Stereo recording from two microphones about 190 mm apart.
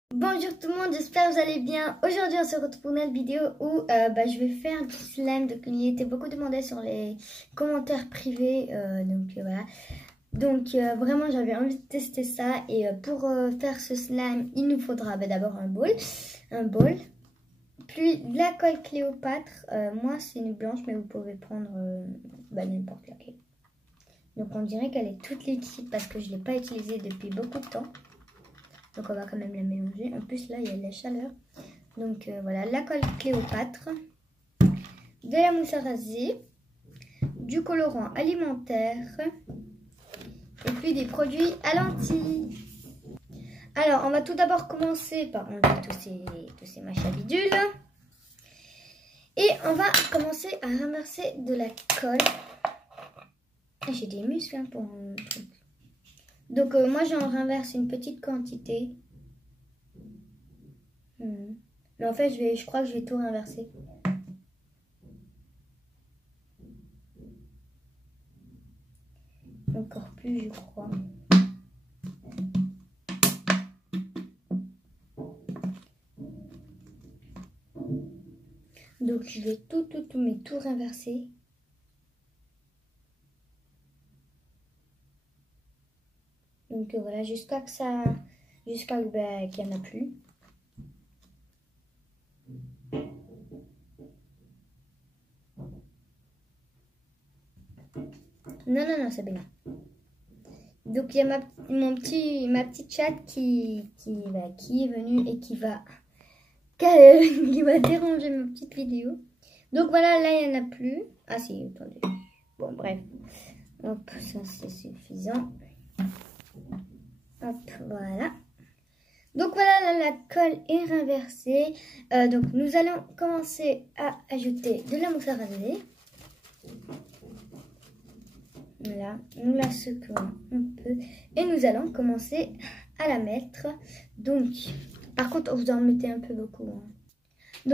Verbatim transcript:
Bonjour tout le monde, j'espère que vous allez bien. Aujourd'hui on se retrouve pour une nouvelle vidéo où euh, bah, je vais faire du slime. Donc il était beaucoup demandé sur les commentaires privés, euh, donc euh, voilà. Donc euh, vraiment j'avais envie de tester ça. Et euh, pour euh, faire ce slime, il nous faudra bah, d'abord un bol, un bol, puis de la colle Cléopâtre. Euh, moi c'est une blanche, mais vous pouvez prendre euh, bah, n'importe laquelle. Donc on dirait qu'elle est toute liquide parce que je ne l'ai pas utilisée depuis beaucoup de temps. Donc on va quand même la mélanger. En plus là il y a de la chaleur. Donc euh, voilà, la colle Cléopâtre, de la mousse à raser, du colorant alimentaire et puis des produits à lentilles. Alors on va tout d'abord commencer par enlever tous ces, tous ces machins bidules. Et on va commencer à ramasser de la colle. J'ai des muscles hein, pour un truc. Donc euh, moi j'en renverse une petite quantité. Hmm. Mais en fait je, vais, je crois que je vais tout renverser. Encore plus je crois. Donc je vais tout tout tout mais tout renverser. Donc euh, voilà, jusqu'à que ça, jusqu'à bah, qu'il n'y en a plus. Non, non, non, c'est bien. Donc il y a ma, mon petit, ma petite chatte qui, qui, bah, qui est venue et qui va, qui va déranger ma petite vidéo. Donc voilà, là il n'y en a plus. Ah si, attendez. Bon, bref. Hop, ça c'est suffisant. Hop, voilà. Donc voilà, là, la colle est renversée. Euh, donc nous allons commencer à ajouter de la mousse à raser. Voilà, nous la secouons un peu. Et nous allons commencer à la mettre. Donc, par contre, vous en mettez un peu beaucoup. Hein.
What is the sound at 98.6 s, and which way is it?
Speech, 5° right (ahead or behind).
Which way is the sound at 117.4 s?
Centre (ahead or behind).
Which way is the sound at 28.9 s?
Centre (ahead or behind).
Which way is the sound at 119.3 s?
Centre (ahead or behind).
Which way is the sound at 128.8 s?
Centre (ahead or behind).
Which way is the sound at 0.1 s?
5° left (ahead or behind).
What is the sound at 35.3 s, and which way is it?
A woman's voice, centre (ahead or behind).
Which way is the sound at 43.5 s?
Centre (ahead or behind).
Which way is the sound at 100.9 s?
5° right (ahead or behind).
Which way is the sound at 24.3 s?
Centre (ahead or behind).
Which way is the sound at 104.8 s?
10° left (ahead or behind).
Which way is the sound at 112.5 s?
10° right (ahead or behind).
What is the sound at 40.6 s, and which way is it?
Speech, 5° right (ahead or behind).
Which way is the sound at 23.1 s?
Centre (ahead or behind).